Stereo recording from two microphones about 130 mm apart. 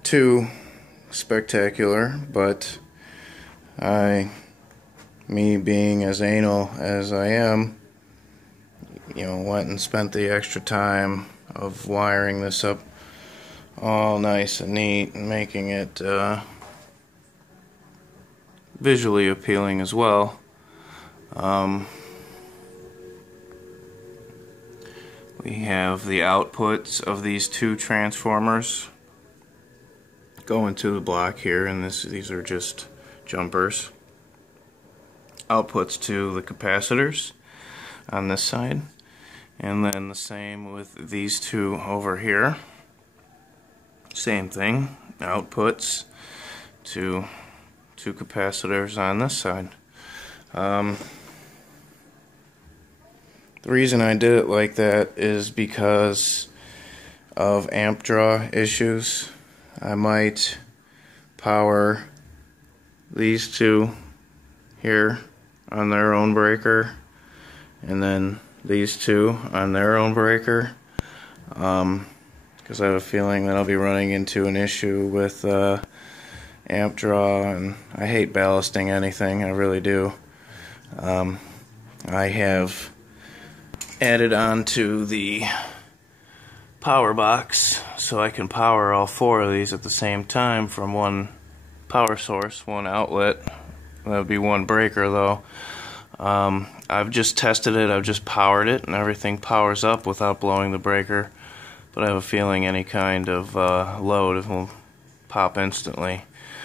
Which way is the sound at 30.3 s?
Centre (ahead or behind).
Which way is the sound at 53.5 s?
5° right (ahead or behind).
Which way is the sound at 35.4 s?
Centre (ahead or behind).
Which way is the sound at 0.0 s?
Centre (ahead or behind).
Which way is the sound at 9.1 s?
5° left (ahead or behind).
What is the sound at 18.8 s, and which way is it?
Speech, centre (ahead or behind).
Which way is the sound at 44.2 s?
5° right (ahead or behind).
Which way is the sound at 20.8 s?
5° right (ahead or behind).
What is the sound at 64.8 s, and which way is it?
Speech, centre (ahead or behind).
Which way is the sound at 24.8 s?
5° right (ahead or behind).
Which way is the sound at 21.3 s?
5° right (ahead or behind).